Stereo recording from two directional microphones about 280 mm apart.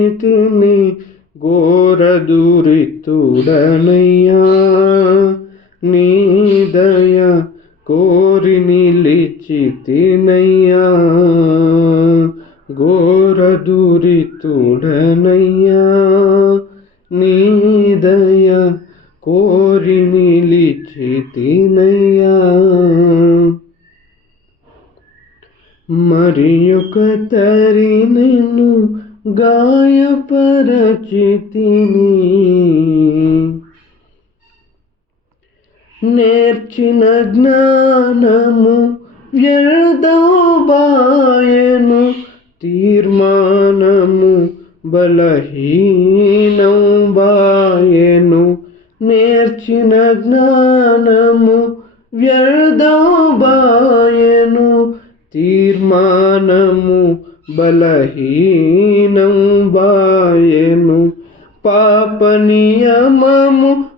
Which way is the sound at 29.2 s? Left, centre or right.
Left.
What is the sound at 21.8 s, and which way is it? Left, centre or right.
Mantra, left.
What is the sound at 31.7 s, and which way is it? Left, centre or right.
Music, left.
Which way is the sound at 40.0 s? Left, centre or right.
Left.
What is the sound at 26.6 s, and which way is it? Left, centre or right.
Female singing, left.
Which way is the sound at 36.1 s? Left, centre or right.
Left.